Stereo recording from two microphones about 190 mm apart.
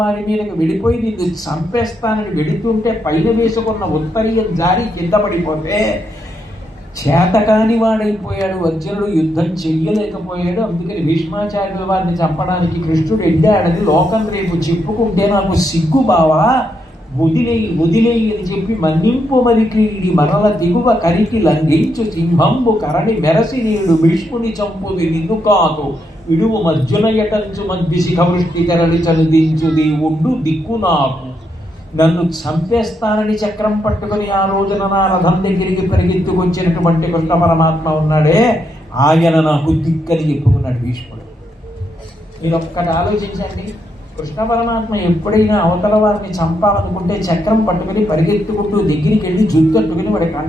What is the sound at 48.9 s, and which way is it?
A man's voice, 20° left (ahead or behind).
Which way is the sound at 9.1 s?
Centre (ahead or behind).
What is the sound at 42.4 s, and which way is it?
A man's voice, 20° left (ahead or behind).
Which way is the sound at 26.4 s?
20° left (ahead or behind).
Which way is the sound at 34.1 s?
20° left (ahead or behind).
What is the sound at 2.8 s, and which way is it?
A man's voice, 20° left (ahead or behind).